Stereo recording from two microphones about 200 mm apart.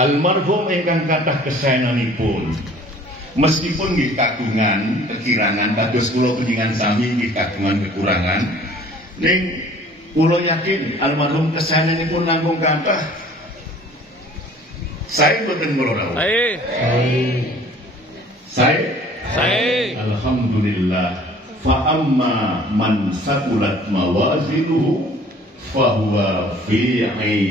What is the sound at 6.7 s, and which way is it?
A man's voice, 50° left (ahead or behind).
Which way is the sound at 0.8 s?
45° right (ahead or behind).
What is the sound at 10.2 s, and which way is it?
A man's voice, 30° left (ahead or behind).